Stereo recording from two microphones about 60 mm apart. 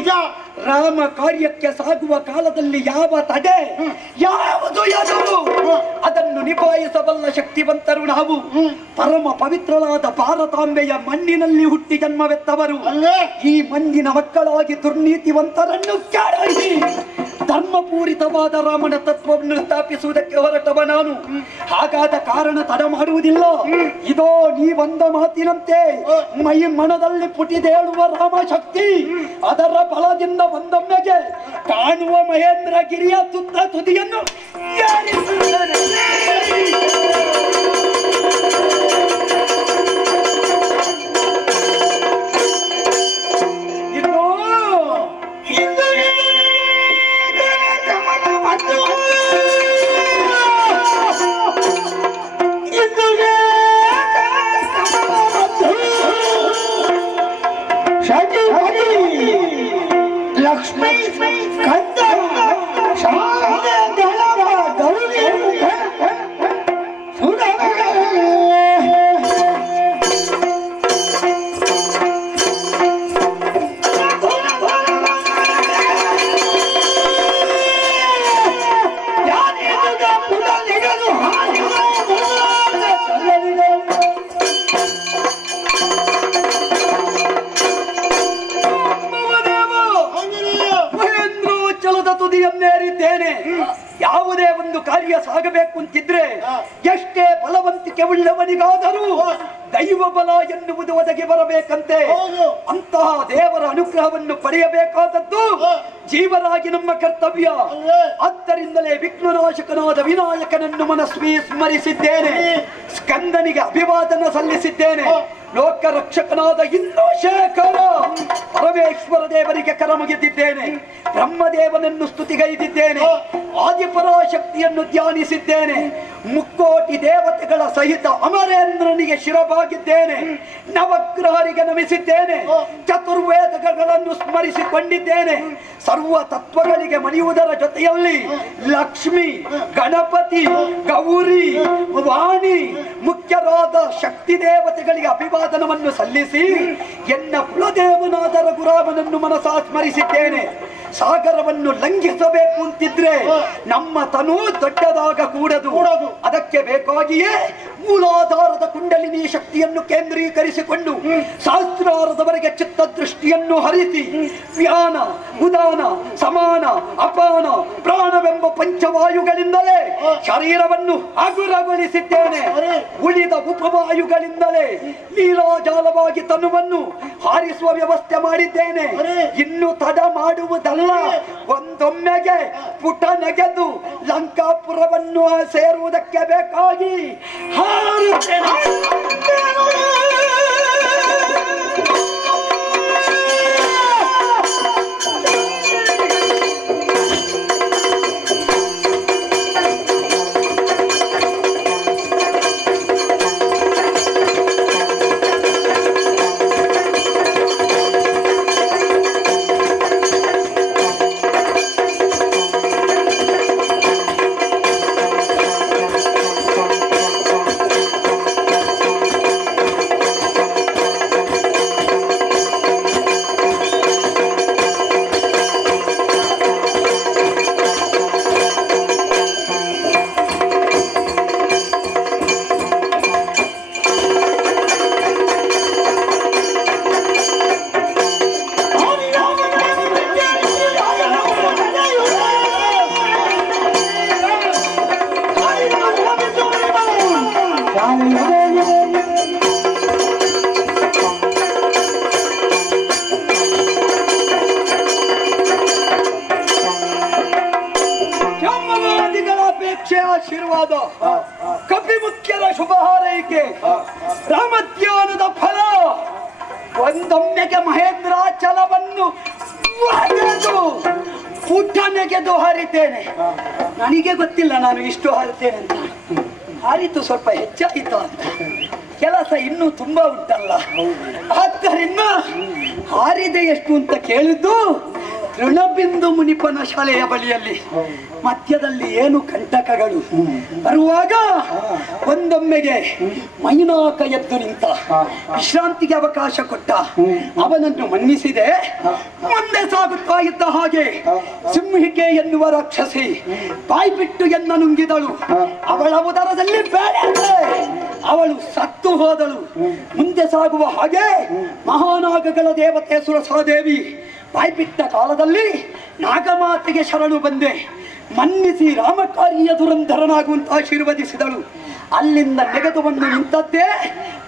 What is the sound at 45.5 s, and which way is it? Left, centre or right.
Music, centre.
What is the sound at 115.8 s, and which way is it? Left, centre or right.
A man's voice, centre.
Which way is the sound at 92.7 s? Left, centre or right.
Right.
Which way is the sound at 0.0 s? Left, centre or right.
Centre.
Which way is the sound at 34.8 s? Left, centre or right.
Centre.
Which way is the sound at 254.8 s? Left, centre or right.
Centre.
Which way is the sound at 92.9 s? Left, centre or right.
Centre.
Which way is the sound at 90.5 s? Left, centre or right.
Centre.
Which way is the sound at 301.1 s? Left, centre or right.
Centre.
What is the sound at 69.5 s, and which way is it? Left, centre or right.
Music, right.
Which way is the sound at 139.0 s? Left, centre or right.
Centre.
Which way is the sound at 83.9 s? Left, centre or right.
Centre.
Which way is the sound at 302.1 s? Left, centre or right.
Centre.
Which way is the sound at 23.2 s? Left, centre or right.
Centre.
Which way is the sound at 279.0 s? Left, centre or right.
Centre.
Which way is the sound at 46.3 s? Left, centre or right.
Centre.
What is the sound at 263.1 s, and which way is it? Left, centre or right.
A man's voice, centre.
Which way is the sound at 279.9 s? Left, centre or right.
Centre.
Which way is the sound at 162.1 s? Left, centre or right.
Centre.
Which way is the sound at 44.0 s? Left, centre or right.
Centre.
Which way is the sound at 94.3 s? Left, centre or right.
Centre.